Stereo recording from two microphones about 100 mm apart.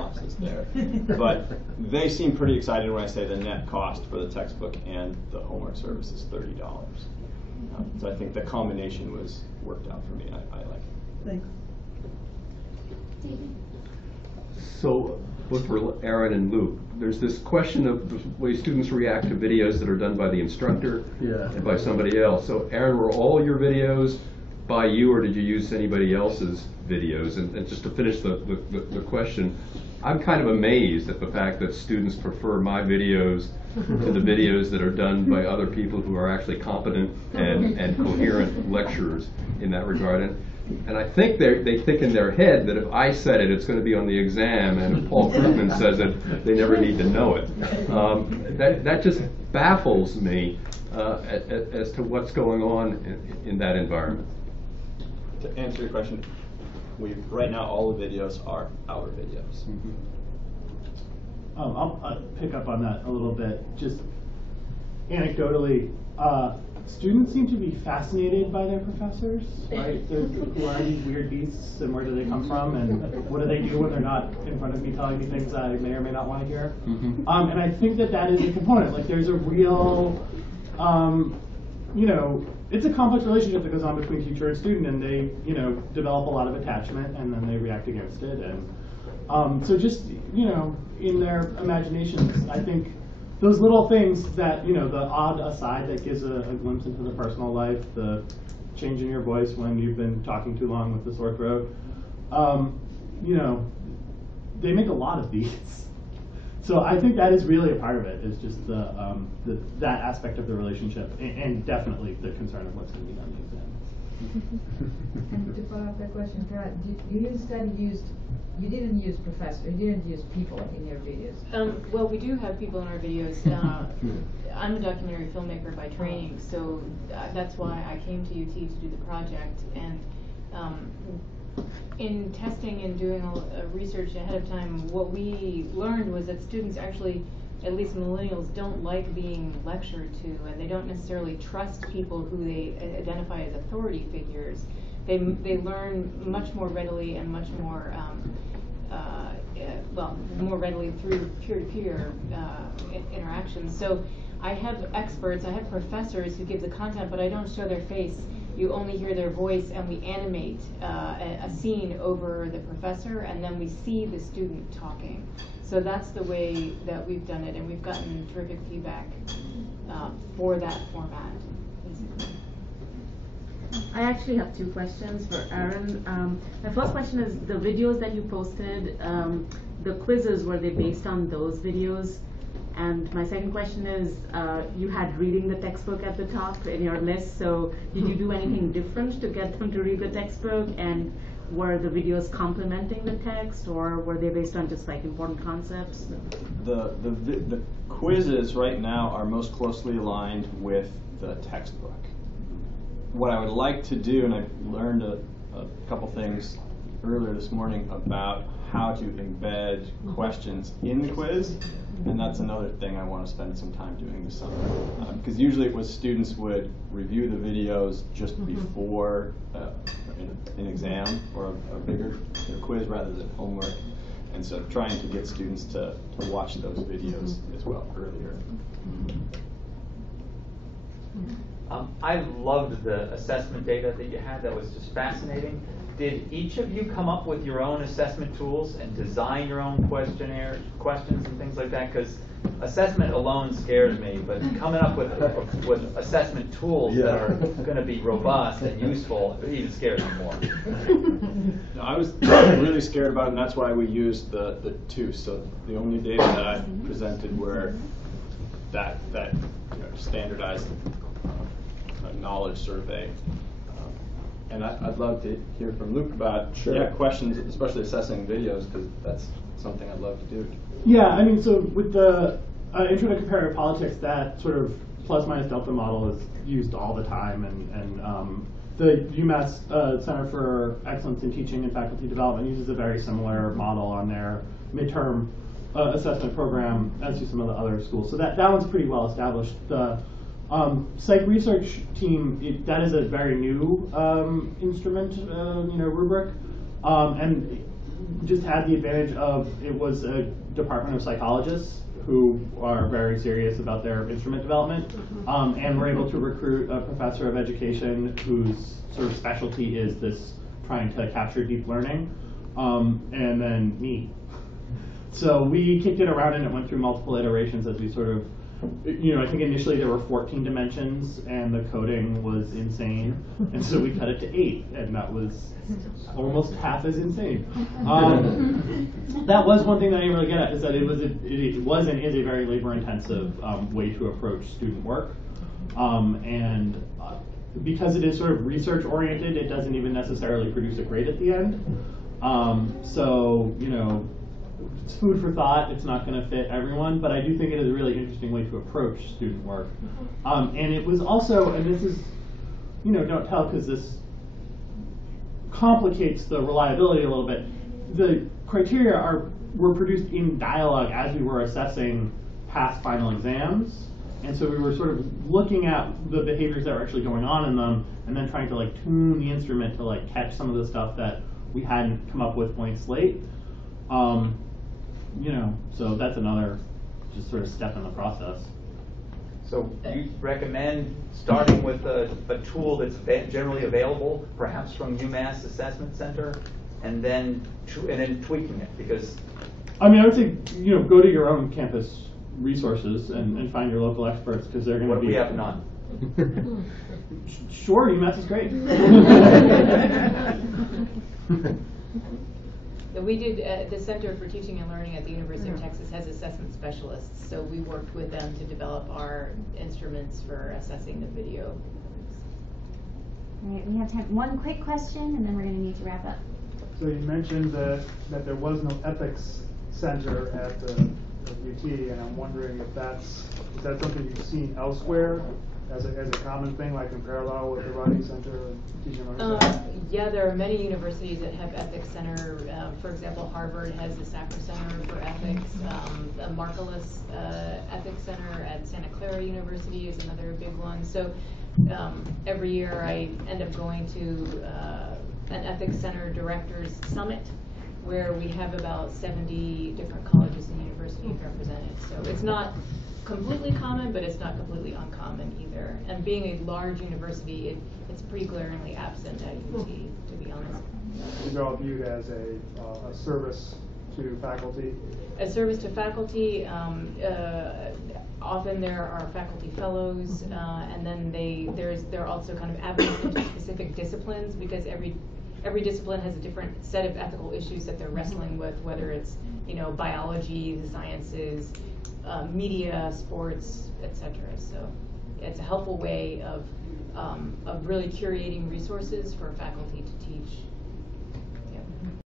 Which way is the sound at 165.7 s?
10° left (ahead or behind).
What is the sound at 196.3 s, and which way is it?
A man's voice, centre (ahead or behind).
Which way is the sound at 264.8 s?
5° left (ahead or behind).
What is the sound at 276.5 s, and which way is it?
A man's voice, 15° left (ahead or behind).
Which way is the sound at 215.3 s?
Centre (ahead or behind).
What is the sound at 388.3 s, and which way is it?
A man's voice, 15° left (ahead or behind).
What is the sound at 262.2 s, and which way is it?
Speech, 5° left (ahead or behind).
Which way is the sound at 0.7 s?
5° left (ahead or behind).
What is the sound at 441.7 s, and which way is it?
A woman's voice, 10° left (ahead or behind).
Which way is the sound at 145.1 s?
10° left (ahead or behind).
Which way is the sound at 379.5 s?
10° left (ahead or behind).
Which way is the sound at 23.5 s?
5° left (ahead or behind).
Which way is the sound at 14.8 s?
5° left (ahead or behind).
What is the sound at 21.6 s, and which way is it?
Speech, 5° left (ahead or behind).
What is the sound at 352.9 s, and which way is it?
A man's voice, 20° left (ahead or behind).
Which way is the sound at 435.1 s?
5° left (ahead or behind).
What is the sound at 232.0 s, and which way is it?
A man's voice, 10° left (ahead or behind).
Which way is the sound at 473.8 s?
10° left (ahead or behind).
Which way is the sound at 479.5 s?
10° left (ahead or behind).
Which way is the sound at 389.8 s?
20° left (ahead or behind).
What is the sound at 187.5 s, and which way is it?
A woman's voice, 25° right (ahead or behind).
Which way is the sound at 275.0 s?
15° left (ahead or behind).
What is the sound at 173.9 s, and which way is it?
A woman's voice, 25° right (ahead or behind).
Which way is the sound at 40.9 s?
10° left (ahead or behind).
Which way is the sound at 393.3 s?
15° left (ahead or behind).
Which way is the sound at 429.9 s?
10° left (ahead or behind).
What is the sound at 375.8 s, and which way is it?
A man's voice, 15° left (ahead or behind).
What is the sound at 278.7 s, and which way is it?
A man's voice, 15° left (ahead or behind).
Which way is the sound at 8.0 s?
Centre (ahead or behind).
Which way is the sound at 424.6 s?
5° right (ahead or behind).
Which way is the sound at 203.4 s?
Centre (ahead or behind).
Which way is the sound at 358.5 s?
15° left (ahead or behind).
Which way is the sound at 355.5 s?
15° left (ahead or behind).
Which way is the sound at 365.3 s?
15° left (ahead or behind).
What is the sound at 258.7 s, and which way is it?
Speech, centre (ahead or behind).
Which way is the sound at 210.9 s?
Centre (ahead or behind).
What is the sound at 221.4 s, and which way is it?
Speech, centre (ahead or behind).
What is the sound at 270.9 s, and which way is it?
A man's voice, 15° left (ahead or behind).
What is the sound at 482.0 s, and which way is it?
Speech, 10° left (ahead or behind).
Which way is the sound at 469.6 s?
10° left (ahead or behind).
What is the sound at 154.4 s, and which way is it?
A woman's voice, 10° left (ahead or behind).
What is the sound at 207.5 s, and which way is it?
A man's voice, 5° left (ahead or behind).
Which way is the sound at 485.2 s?
10° left (ahead or behind).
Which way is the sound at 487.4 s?
10° left (ahead or behind).